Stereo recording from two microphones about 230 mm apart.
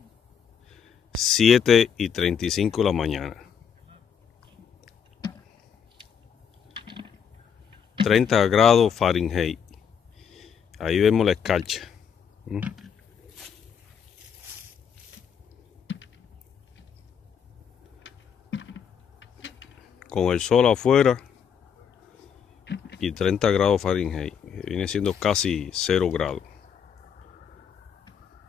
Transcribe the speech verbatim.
siete y treinta y cinco de la mañana. treinta grados Fahrenheit. Ahí vemos la escarcha. ¿Mm? Con el sol afuera y treinta grados Fahrenheit. Viene siendo casi cero grados.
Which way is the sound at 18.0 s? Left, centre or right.
Left.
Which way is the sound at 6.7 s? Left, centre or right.
Right.